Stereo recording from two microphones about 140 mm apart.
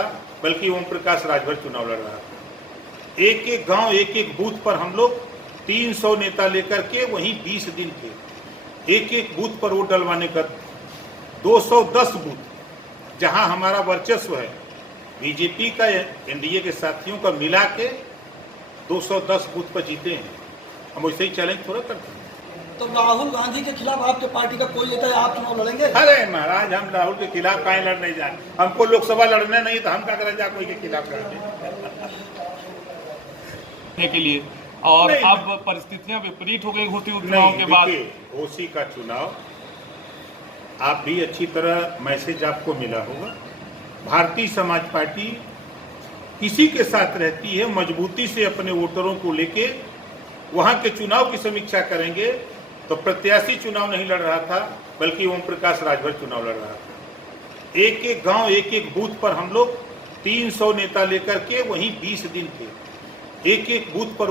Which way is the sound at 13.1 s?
15° right (ahead or behind).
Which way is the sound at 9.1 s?
15° right (ahead or behind).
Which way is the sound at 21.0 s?
15° right (ahead or behind).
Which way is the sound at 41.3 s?
15° right (ahead or behind).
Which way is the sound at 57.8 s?
15° right (ahead or behind).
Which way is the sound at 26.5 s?
10° right (ahead or behind).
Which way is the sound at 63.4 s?
15° right (ahead or behind).